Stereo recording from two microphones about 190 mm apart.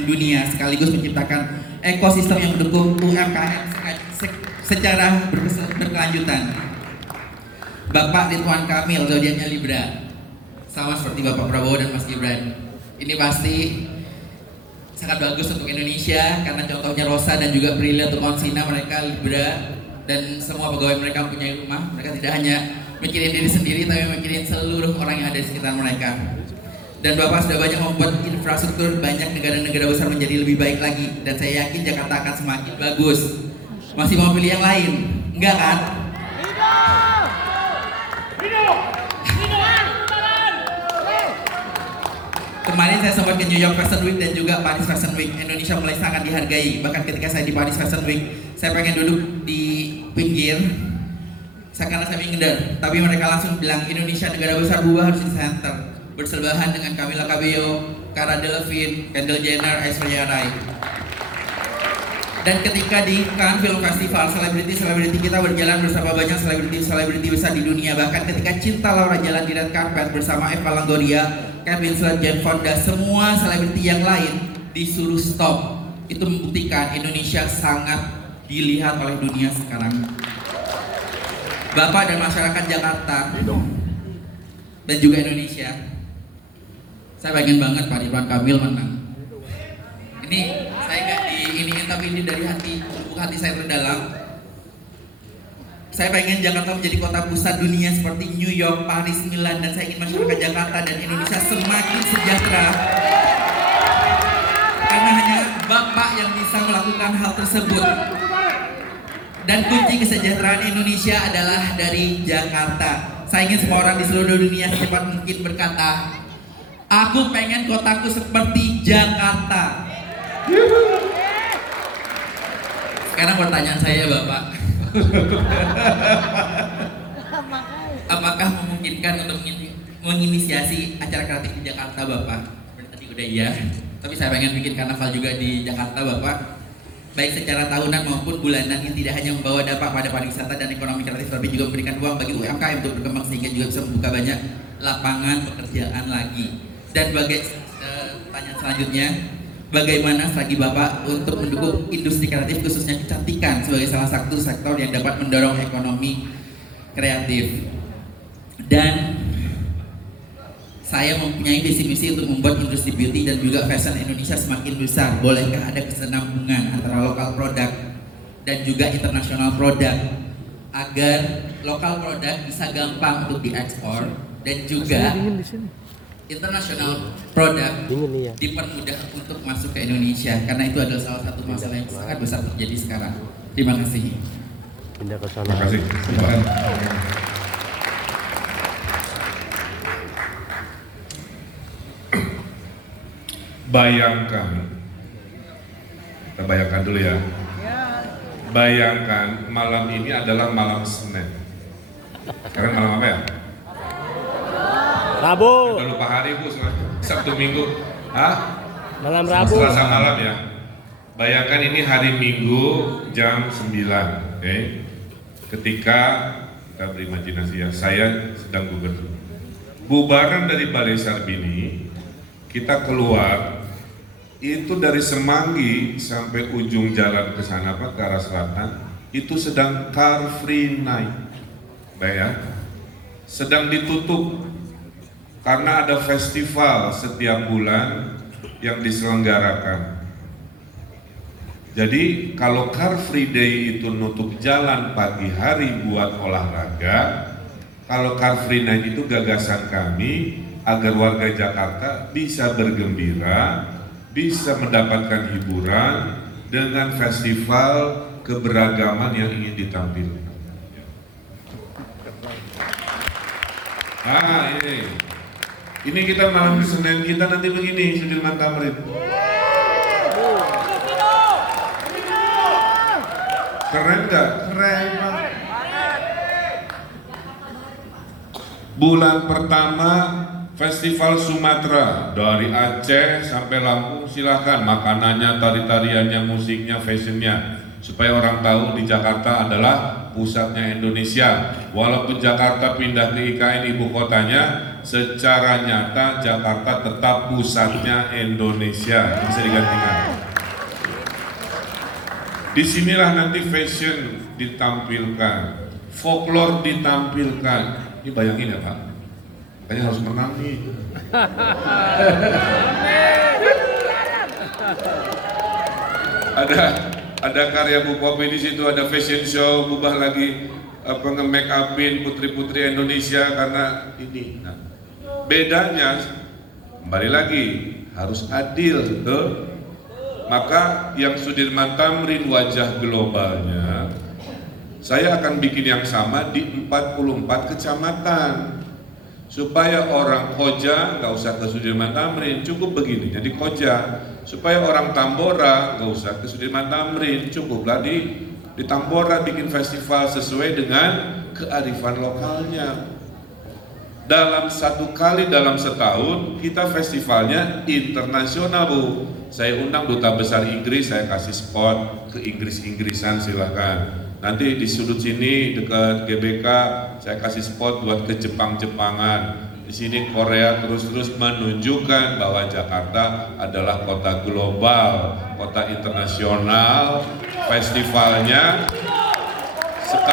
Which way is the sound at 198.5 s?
50° left (ahead or behind).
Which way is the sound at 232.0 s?
55° left (ahead or behind).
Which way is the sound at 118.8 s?
50° left (ahead or behind).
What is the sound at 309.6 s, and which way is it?
A man's voice, 50° left (ahead or behind).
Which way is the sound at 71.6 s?
55° left (ahead or behind).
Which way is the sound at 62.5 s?
55° left (ahead or behind).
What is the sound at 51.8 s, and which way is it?
A man's voice, 55° left (ahead or behind).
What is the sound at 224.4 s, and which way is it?
A man's voice, 50° left (ahead or behind).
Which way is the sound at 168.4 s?
50° left (ahead or behind).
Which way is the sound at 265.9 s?
55° left (ahead or behind).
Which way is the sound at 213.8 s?
55° left (ahead or behind).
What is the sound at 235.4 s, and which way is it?
A man's voice, 50° left (ahead or behind).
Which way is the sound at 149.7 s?
50° left (ahead or behind).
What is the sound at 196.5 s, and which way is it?
A man's voice, 55° left (ahead or behind).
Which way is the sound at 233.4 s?
50° left (ahead or behind).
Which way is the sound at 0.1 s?
50° left (ahead or behind).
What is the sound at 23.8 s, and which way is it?
A man's voice, 50° left (ahead or behind).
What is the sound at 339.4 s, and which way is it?
A man's voice, 50° left (ahead or behind).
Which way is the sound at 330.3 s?
50° left (ahead or behind).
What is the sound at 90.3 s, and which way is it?
A man's voice, 55° left (ahead or behind).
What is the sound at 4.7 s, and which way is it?
A man's voice, 50° left (ahead or behind).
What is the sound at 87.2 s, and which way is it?
A man's voice, 55° left (ahead or behind).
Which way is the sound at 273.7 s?
45° left (ahead or behind).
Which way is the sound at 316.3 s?
50° left (ahead or behind).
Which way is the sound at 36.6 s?
65° left (ahead or behind).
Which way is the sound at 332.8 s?
50° left (ahead or behind).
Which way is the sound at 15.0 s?
50° left (ahead or behind).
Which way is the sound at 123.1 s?
55° left (ahead or behind).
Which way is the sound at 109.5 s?
50° left (ahead or behind).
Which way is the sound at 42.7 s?
50° left (ahead or behind).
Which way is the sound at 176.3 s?
50° left (ahead or behind).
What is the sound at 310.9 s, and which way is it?
Speech, 60° left (ahead or behind).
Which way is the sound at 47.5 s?
50° left (ahead or behind).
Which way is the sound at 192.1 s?
45° left (ahead or behind).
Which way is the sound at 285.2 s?
40° left (ahead or behind).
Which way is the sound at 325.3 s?
50° left (ahead or behind).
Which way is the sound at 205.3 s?
35° left (ahead or behind).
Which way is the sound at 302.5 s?
45° left (ahead or behind).